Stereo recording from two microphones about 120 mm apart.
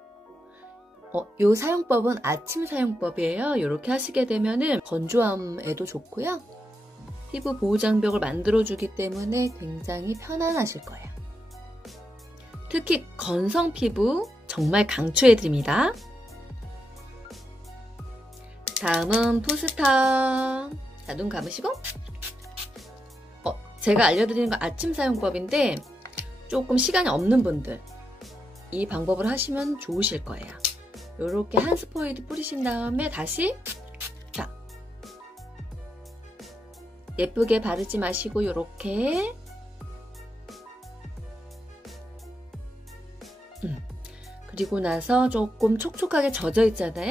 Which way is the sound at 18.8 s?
5° right (ahead or behind).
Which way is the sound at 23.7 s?
10° right (ahead or behind).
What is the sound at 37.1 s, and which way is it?
Speech, 10° right (ahead or behind).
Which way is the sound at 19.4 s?
5° left (ahead or behind).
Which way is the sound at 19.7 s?
10° right (ahead or behind).